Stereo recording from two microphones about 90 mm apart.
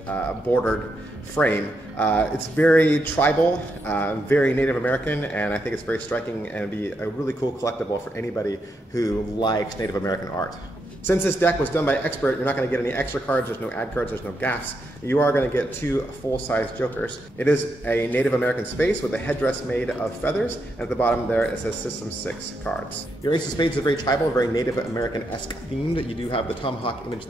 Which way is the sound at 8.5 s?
45° left (ahead or behind).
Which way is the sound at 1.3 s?
20° left (ahead or behind).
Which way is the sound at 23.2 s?
55° left (ahead or behind).